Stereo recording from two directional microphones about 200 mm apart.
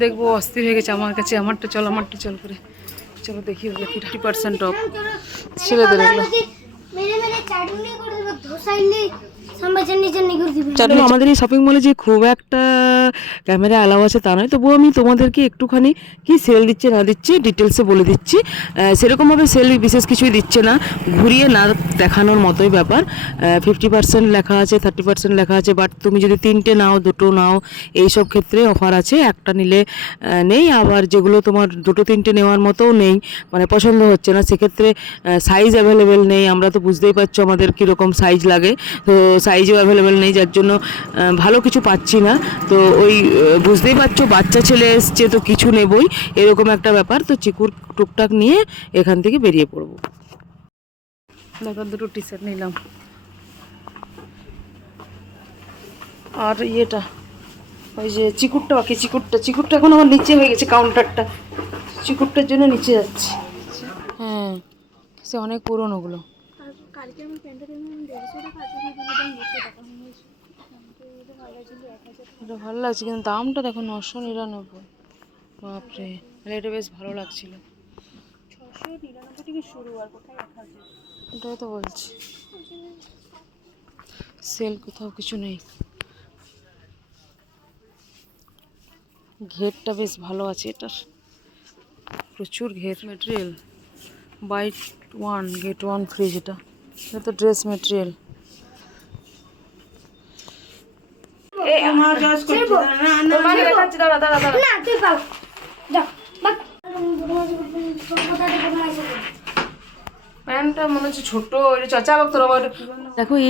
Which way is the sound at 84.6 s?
20° right (ahead or behind).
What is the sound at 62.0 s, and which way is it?
A woman's voice, 15° right (ahead or behind).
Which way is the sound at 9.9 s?
25° right (ahead or behind).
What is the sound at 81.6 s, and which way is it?
Speech, 10° right (ahead or behind).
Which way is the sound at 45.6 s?
50° left (ahead or behind).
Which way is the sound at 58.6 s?
10° right (ahead or behind).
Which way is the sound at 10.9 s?
35° left (ahead or behind).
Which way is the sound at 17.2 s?
50° left (ahead or behind).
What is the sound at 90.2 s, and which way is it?
Speech, 10° right (ahead or behind).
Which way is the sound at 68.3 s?
25° left (ahead or behind).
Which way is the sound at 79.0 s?
40° left (ahead or behind).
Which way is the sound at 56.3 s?
10° right (ahead or behind).